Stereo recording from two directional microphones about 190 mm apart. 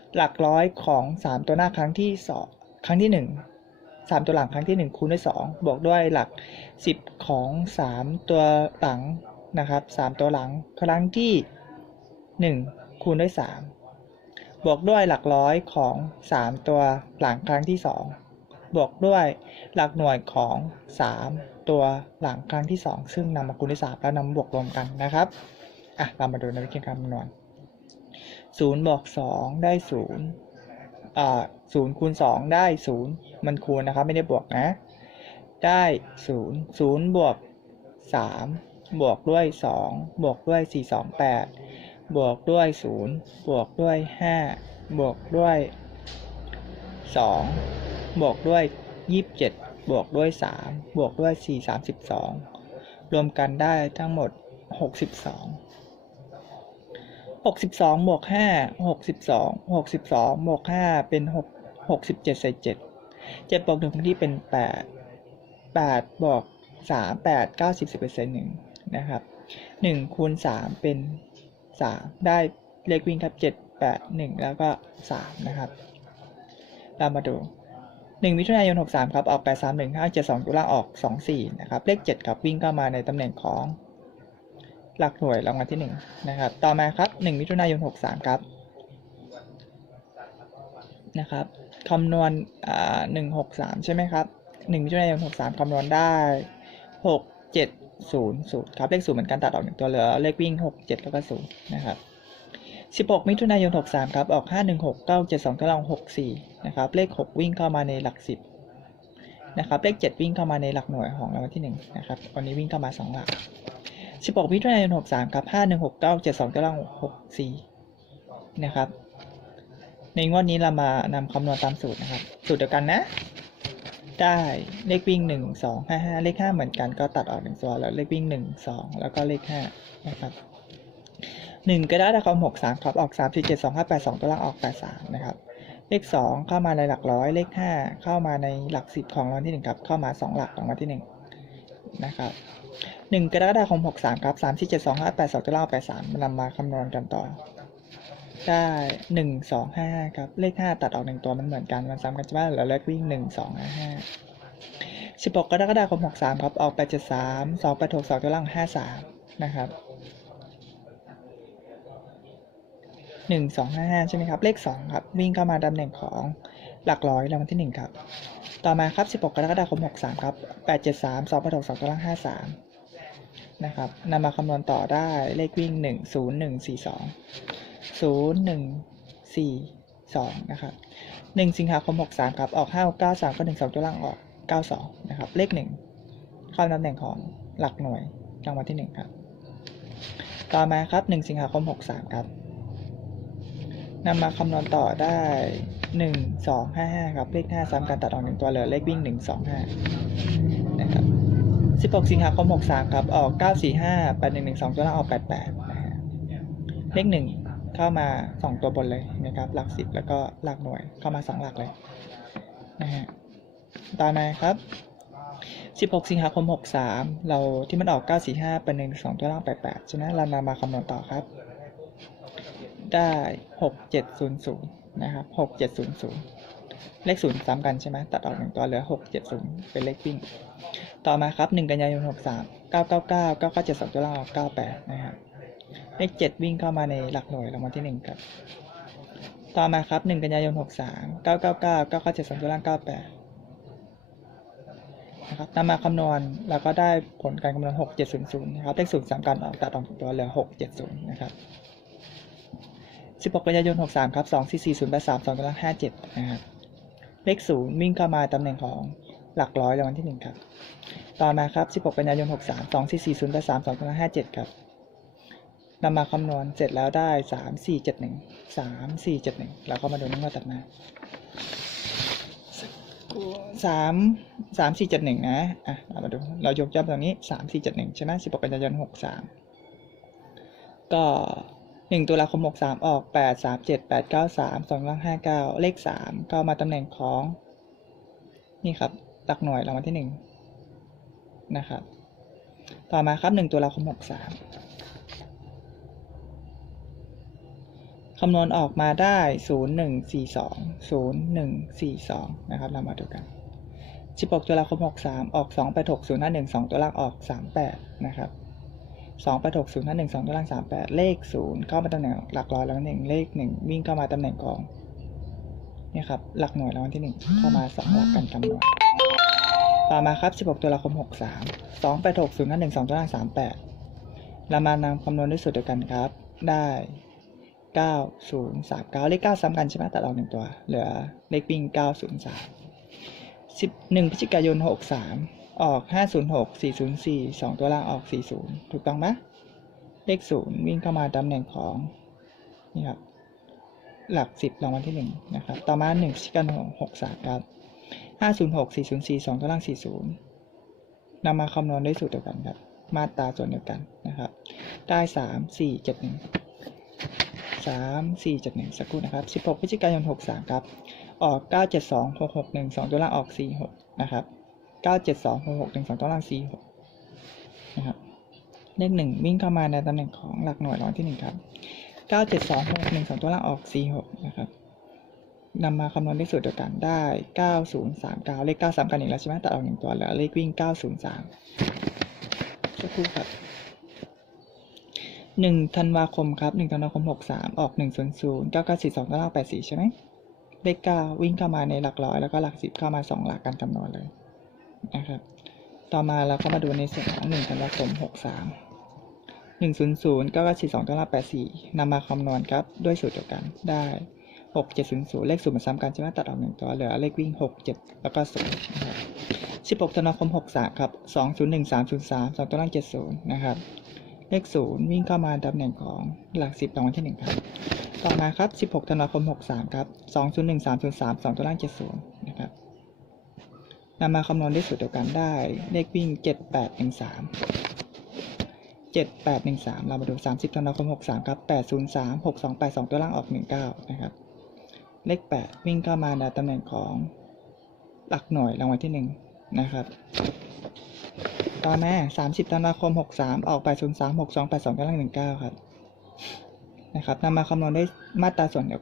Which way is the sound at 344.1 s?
35° left (ahead or behind).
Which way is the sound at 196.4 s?
35° left (ahead or behind).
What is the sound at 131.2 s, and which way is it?
Speech, 30° left (ahead or behind).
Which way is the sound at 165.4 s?
35° left (ahead or behind).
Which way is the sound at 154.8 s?
30° left (ahead or behind).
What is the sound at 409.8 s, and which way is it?
Speech, 35° left (ahead or behind).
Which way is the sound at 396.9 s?
55° right (ahead or behind).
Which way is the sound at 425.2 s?
35° left (ahead or behind).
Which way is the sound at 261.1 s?
35° left (ahead or behind).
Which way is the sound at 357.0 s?
50° right (ahead or behind).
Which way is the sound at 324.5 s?
35° left (ahead or behind).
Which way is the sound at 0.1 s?
30° left (ahead or behind).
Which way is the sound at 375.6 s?
40° left (ahead or behind).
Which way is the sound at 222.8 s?
35° left (ahead or behind).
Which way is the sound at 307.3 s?
35° left (ahead or behind).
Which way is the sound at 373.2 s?
35° left (ahead or behind).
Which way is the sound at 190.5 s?
35° left (ahead or behind).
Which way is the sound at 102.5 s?
30° left (ahead or behind).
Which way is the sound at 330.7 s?
30° left (ahead or behind).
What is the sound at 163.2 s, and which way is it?
Speech, 35° left (ahead or behind).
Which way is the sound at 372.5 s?
50° right (ahead or behind).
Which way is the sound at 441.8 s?
40° left (ahead or behind).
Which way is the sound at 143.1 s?
35° left (ahead or behind).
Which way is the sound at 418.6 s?
40° left (ahead or behind).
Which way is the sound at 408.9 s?
55° right (ahead or behind).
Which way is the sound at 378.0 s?
35° left (ahead or behind).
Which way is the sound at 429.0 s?
45° left (ahead or behind).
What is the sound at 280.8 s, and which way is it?
Speech, 30° left (ahead or behind).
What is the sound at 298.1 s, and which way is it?
Speech, 35° left (ahead or behind).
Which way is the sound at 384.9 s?
35° left (ahead or behind).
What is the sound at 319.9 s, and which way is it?
Speech, 35° left (ahead or behind).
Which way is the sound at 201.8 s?
30° left (ahead or behind).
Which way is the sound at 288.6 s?
35° left (ahead or behind).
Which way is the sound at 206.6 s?
35° left (ahead or behind).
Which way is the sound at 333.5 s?
30° left (ahead or behind).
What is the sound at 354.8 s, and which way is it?
Speech, 35° left (ahead or behind).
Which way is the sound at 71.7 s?
35° left (ahead or behind).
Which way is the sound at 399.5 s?
40° left (ahead or behind).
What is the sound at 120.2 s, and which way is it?
Speech, 30° left (ahead or behind).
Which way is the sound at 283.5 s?
35° left (ahead or behind).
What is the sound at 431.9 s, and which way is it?
Speech, 35° left (ahead or behind).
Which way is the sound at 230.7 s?
30° left (ahead or behind).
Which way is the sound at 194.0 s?
30° left (ahead or behind).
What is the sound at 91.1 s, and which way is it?
Speech, 30° left (ahead or behind).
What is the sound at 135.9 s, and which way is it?
Speech, 35° left (ahead or behind).